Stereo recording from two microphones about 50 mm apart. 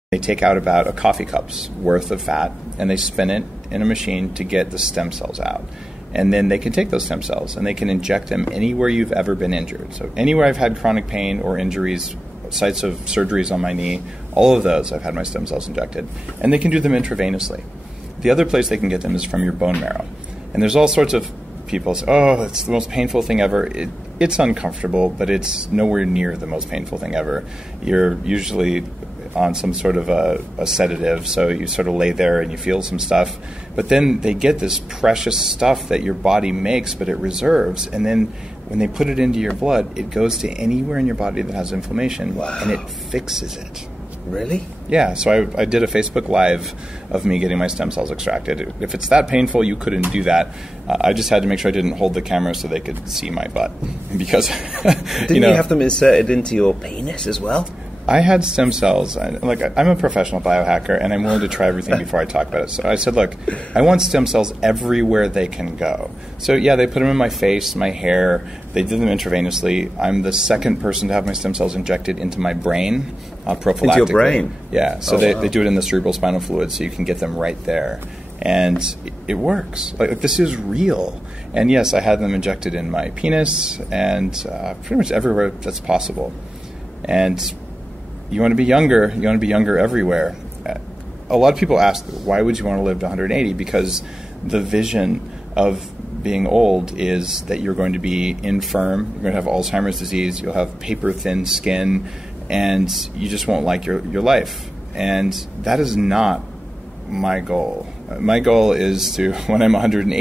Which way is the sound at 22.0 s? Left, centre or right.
Centre.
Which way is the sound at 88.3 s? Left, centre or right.
Centre.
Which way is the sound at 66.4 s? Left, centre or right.
Centre.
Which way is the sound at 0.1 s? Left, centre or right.
Centre.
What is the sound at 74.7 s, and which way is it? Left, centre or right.
Speech, centre.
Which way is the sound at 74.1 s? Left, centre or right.
Centre.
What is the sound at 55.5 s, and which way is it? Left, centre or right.
Speech, centre.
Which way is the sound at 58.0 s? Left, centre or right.
Centre.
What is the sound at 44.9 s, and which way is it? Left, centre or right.
Speech, centre.